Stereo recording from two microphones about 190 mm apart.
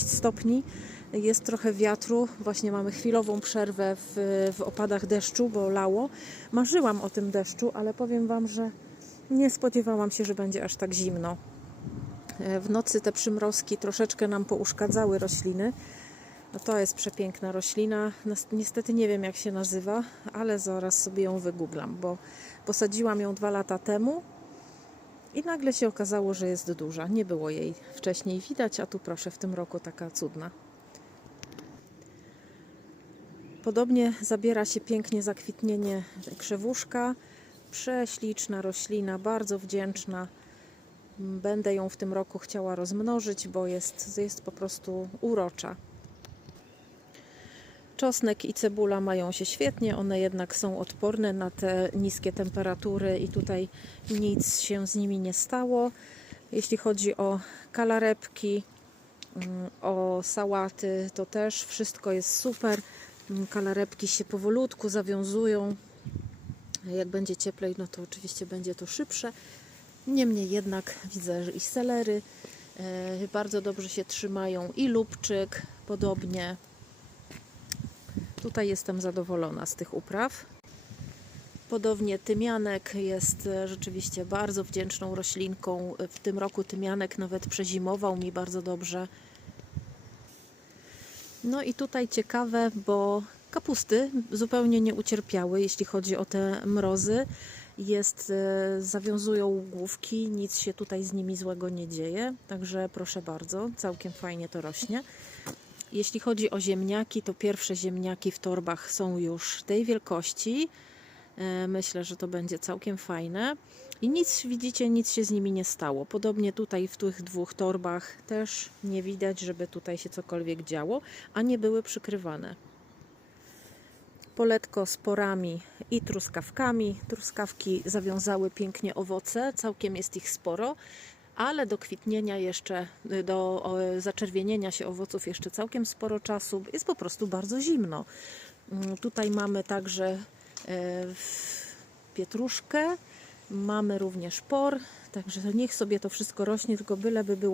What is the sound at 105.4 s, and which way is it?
Speech, 10° right (ahead or behind).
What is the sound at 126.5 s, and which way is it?
A woman's voice, 10° right (ahead or behind).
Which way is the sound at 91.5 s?
Centre (ahead or behind).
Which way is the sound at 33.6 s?
5° right (ahead or behind).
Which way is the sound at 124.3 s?
15° right (ahead or behind).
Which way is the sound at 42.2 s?
Centre (ahead or behind).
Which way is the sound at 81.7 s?
5° left (ahead or behind).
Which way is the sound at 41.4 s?
Centre (ahead or behind).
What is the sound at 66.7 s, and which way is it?
Speech, centre (ahead or behind).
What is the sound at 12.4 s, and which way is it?
Speech, 5° right (ahead or behind).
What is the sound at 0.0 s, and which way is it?
Speech, 10° right (ahead or behind).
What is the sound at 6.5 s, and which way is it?
Speech, 10° right (ahead or behind).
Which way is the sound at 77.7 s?
5° left (ahead or behind).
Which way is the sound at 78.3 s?
5° right (ahead or behind).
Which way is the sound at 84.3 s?
Centre (ahead or behind).